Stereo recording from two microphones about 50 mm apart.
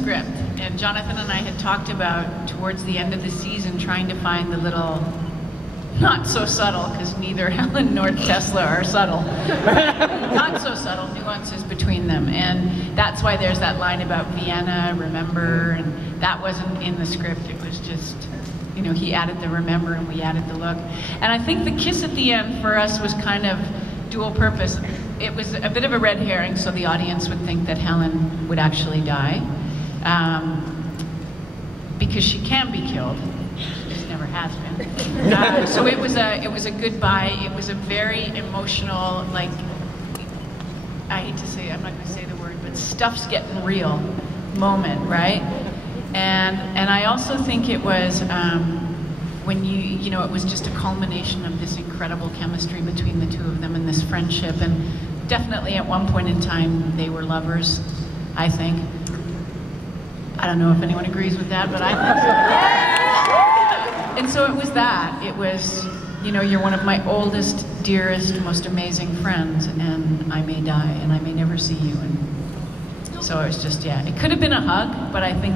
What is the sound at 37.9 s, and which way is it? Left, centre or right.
A woman's voice, left.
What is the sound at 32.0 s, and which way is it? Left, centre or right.
Speech, left.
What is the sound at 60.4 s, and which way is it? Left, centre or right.
A woman's voice, left.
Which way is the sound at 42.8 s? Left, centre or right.
Left.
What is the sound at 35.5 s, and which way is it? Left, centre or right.
Speech, left.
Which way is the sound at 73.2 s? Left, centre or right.
Left.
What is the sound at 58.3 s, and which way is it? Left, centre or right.
A woman's voice, left.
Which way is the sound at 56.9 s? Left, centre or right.
Left.